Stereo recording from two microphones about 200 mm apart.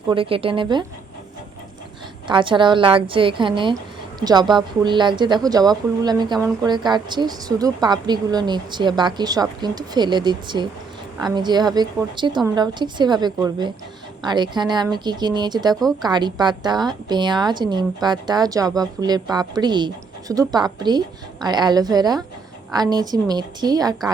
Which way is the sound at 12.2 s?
20° right (ahead or behind).